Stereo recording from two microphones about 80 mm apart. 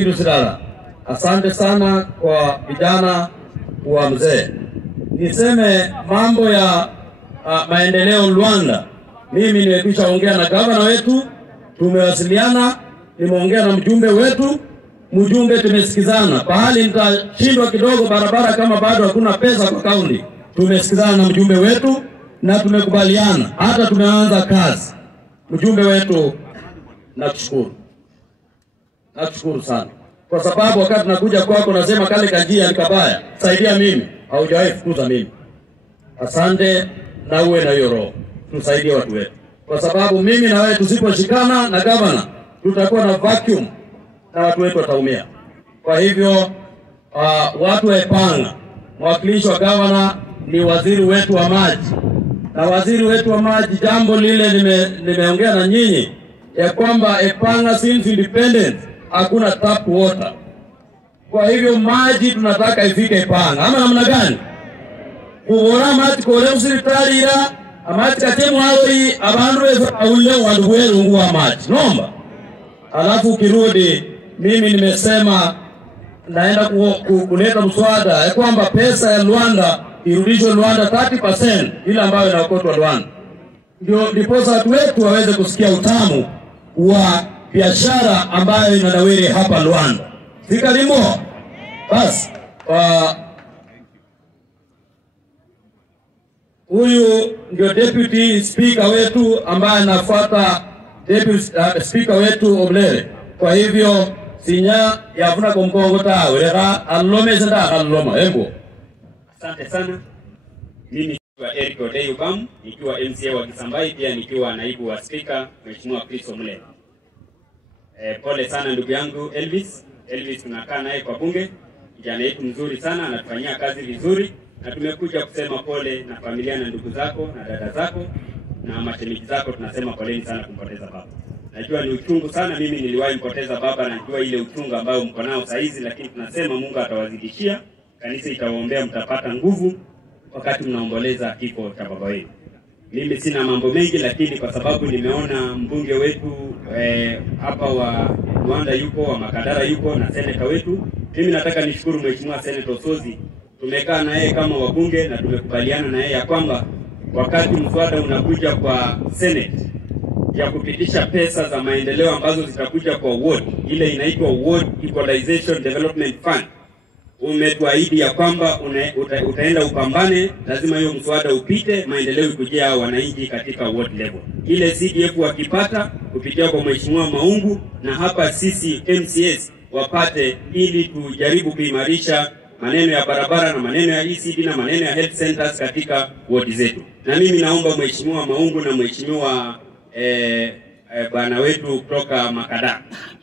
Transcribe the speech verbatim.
Silala. Asante sana kwa vijana wa mzee. Niseme mambo ya uh, maendeleo Luanda. Mimi nimekwisha ongea na gavana wetu, tumewasiliana, nimeongea na mjumbe wetu, mjumbe tumesikizana. Pahali nitashindwa kidogo barabara kama bado hakuna pesa kwa kaunti, tumesikizana na mjumbe wetu na tumekubaliana, hata tumeanza kazi. Mjumbe wetu nakushukuru. Nakushukuru sana. Kwa sababu wakati nakuja kwako nasema kale kajia ni kabaya, saidia mimi, haujawahi fukuza mimi. Asante na uwe na hiyo roho. Tusaidie watu wetu. Kwa sababu mimi na wewe tusiposhikana na gavana, tutakuwa na vacuum na watu wetu wataumia. Kwa hivyo uh, watu wa Epanga, mwakilishi wa gavana ni waziri wetu wa maji. Na waziri wetu wa maji, jambo lile nime, nimeongea na nyinyi ya kwamba Epanga since independence hakuna tap water. Kwa hivyo maji tunataka ifike Epanga. Ama namna gani? Kuona maji kole usiritalira, amati katemu hali abandu wefu aule wanduwe nguwa maji. Nomba. Alafu kirudi, mimi nimesema naenda kuleta mswada ya kwamba pesa ya Luanda irudishwe Luanda thirty percent ile ambayo inaokotwa Luanda. Ndio ndiposa watu wetu waweze kusikia utamu wa biashara ambayo inadawiri hapa Luanda. Sika limo? Bas, uh, huyu ndio deputy speaker wetu ambaye anafuata deputy uh, speaker wetu Oblere. Kwa hivyo sinya yafuna kumkongo tawe ra alome zenda aloma embo. Asante sana. Mimi kwa Eric Odeyubam, nikiwa M C A wa Kisambai, pia nikiwa naibu wa speaker Mheshimiwa Chris Omule. Eh, pole sana ndugu yangu Elvis. Elvis tunakaa naye kwa bunge. Kijana yetu mzuri sana, anatufanyia kazi vizuri, na tumekuja kusema pole na familia na ndugu zako na dada zako na mashemeji zako. Tunasema poleni sana kumpoteza baba. Najua ni uchungu sana, mimi niliwahi mpoteza baba, najua ile uchungu ambao mko nao saa hizi, lakini tunasema Mungu atawazidishia. Kanisa itawaombea, mtapata nguvu wakati mnaomboleza kifo cha baba wenu. Mimi sina mambo mengi, lakini kwa sababu nimeona mbunge wetu eh, hapa wa Luanda yuko, wa Makadara yuko, na seneta wetu, mimi nataka nishukuru Mheshimiwa Senator Sozi. Tumekaa na yeye kama wabunge na tumekubaliana na yeye ya kwamba wakati mswada unakuja kwa Senate ya kupitisha pesa za maendeleo ambazo zitakuja kwa ward, ile inaitwa Ward Equalization Development Fund, umetuahidi ya kwamba uta, utaenda upambane, lazima hiyo mswada upite, maendeleo ikujia wananchi katika ward level. Ile C D F wakipata kupitia kwa Mheshimiwa Maungu, na hapa sisi M C S wapate, ili tujaribu kuimarisha maneno ya barabara na maneno ya E C D na maneno ya health centers katika ward zetu. Na mimi naomba Mheshimiwa Maungu na Mheshimiwa eh, eh, bwana wetu kutoka Makadara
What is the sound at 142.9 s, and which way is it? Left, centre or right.
A man's voice, right.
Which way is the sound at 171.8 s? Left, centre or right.
Right.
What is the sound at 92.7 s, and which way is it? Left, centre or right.
A man's voice, right.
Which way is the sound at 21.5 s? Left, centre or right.
Right.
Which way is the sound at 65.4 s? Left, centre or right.
Right.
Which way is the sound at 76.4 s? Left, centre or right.
Right.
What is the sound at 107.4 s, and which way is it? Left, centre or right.
A man's voice, right.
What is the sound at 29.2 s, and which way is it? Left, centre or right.
A man's voice, right.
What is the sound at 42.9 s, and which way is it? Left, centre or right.
A man's voice, right.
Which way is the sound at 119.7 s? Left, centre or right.
Right.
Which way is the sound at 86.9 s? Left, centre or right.
Right.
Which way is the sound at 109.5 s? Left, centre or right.
Right.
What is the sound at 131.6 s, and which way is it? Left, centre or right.
Speech, right.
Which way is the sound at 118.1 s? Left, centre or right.
Right.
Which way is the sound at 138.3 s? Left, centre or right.
Right.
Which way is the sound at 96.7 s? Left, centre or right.
Right.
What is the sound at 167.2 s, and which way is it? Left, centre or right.
A man's voice, right.